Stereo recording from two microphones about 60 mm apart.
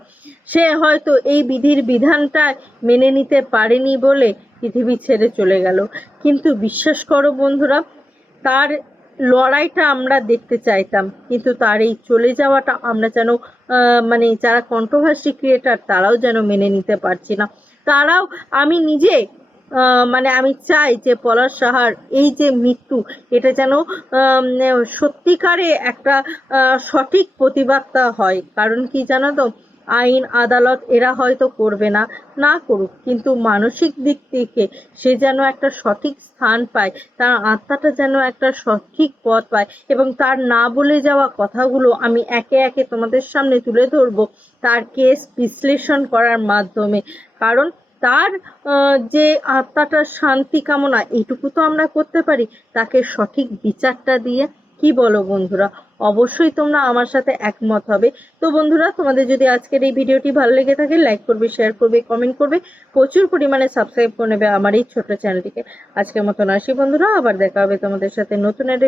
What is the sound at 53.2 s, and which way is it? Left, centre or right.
A woman's voice, centre.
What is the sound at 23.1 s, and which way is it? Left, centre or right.
Speech, right.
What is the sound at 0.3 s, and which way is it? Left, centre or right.
A woman's voice, right.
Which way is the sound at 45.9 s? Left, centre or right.
Right.